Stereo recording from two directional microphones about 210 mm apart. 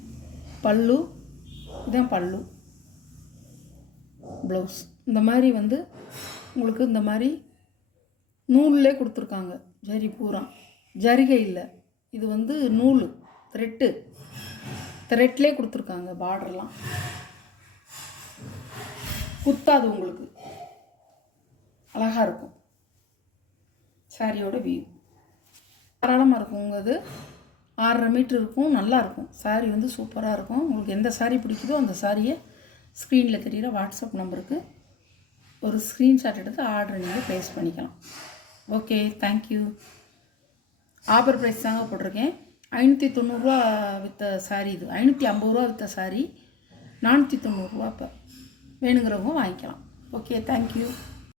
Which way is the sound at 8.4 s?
40° left (ahead or behind).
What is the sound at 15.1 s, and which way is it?
A woman's voice, 40° left (ahead or behind).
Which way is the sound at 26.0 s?
40° left (ahead or behind).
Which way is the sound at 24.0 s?
45° left (ahead or behind).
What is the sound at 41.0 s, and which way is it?
A woman's voice, 40° left (ahead or behind).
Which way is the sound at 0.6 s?
40° left (ahead or behind).